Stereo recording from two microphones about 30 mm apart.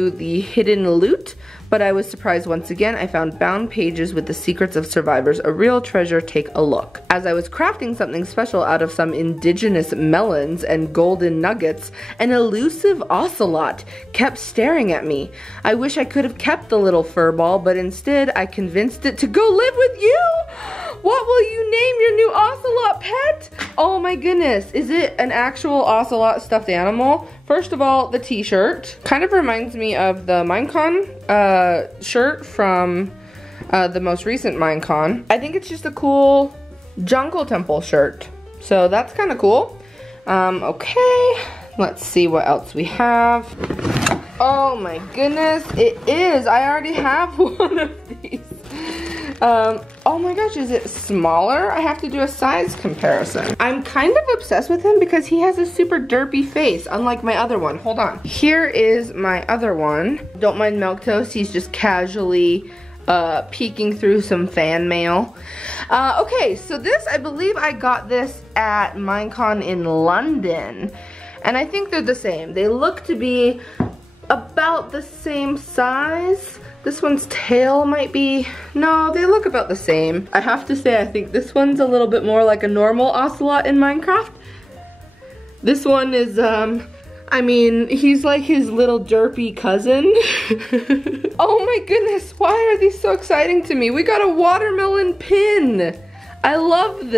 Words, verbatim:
the hidden loot, but I was surprised once again. I found bound pages with the secrets of survivors, a real treasure. Take a look. As I was crafting something special out of some indigenous melons and golden nuggets, an elusive ocelot kept staring at me. I wish I could have kept the little fur ball, but instead I convinced it to go live with you. What will you name your new ocelot pet? Oh my goodness, is it an actual ocelot stuffed animal? First of all, the t-shirt kind of reminds me of the Minecon uh, shirt from uh, the most recent Minecon. I think it's just a cool jungle temple shirt. So that's kind of cool. Um, okay, let's see what else we have. Oh my goodness, it is. I already have one of these. Um, oh my gosh, is it smaller? I have to do a size comparison. I'm kind of obsessed with him because he has a super derpy face, unlike my other one. Hold on. Here is my other one. Don't mind Milquetoast, he's just casually uh, peeking through some fan mail. Uh, okay, so this, I believe I got this at Minecon in London. And I think they're the same. They look to be about the same size. This one's tail might be, no, they look about the same. I have to say, I think this one's a little bit more like a normal ocelot in Minecraft. This one is, um, I mean, he's like his little derpy cousin. Oh my goodness, why are these so exciting to me? We got a watermelon pin. I love this.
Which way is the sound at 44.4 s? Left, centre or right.
Left.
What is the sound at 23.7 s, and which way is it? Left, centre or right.
A woman's voice, left.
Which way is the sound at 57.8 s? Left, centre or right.
Left.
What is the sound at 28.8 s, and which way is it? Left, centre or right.
A woman's voice, centre.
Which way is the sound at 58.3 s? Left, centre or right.
Left.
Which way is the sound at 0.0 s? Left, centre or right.
Centre.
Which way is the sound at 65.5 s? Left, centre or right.
Left.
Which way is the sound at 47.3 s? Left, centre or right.
Left.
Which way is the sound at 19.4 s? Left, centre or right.
Left.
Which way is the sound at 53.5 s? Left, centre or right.
Centre.